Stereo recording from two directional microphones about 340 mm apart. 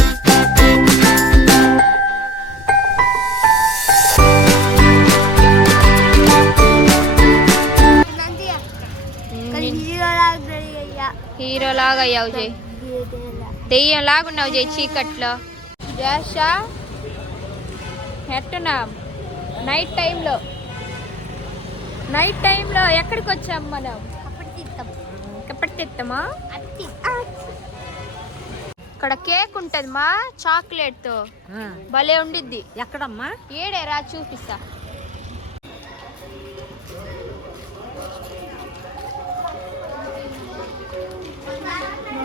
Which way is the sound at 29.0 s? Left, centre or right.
Centre.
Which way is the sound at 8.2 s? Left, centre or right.
Left.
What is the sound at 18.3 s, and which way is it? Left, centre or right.
A woman's voice, centre.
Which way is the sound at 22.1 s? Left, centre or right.
Centre.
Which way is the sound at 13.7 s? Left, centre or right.
Centre.